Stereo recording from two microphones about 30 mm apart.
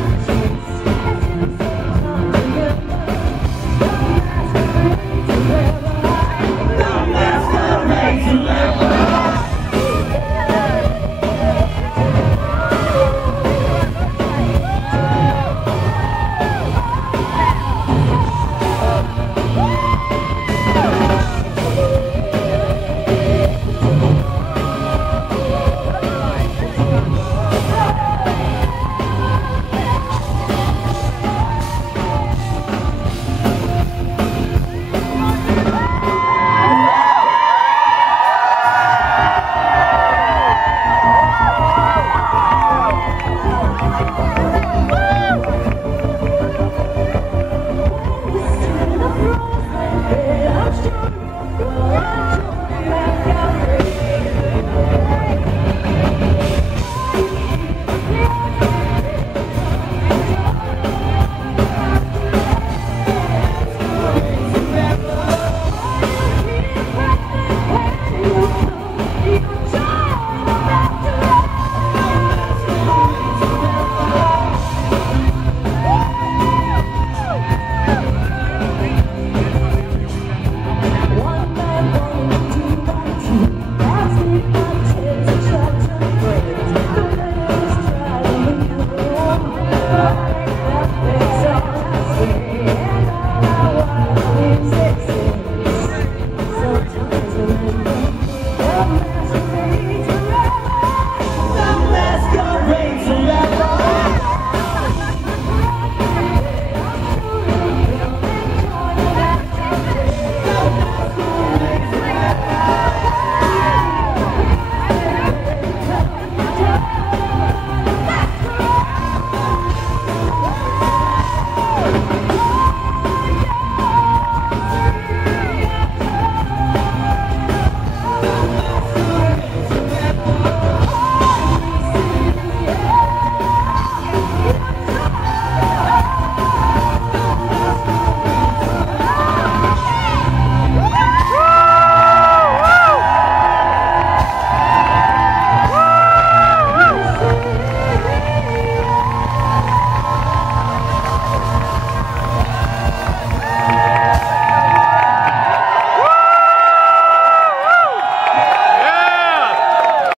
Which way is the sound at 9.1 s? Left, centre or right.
Left.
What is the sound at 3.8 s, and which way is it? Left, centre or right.
Music, centre.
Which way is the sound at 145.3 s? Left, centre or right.
Centre.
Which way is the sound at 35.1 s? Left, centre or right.
Centre.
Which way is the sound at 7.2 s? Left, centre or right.
Centre.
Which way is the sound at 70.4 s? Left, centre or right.
Centre.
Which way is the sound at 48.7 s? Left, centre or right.
Centre.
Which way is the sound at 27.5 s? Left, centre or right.
Centre.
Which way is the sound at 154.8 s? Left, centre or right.
Centre.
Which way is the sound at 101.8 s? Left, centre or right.
Centre.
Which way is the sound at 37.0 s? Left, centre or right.
Centre.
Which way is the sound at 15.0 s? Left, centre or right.
Centre.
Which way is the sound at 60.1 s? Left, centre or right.
Centre.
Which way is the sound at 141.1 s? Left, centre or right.
Centre.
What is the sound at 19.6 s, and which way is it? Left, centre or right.
Music, left.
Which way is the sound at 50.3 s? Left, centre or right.
Centre.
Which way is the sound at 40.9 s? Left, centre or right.
Left.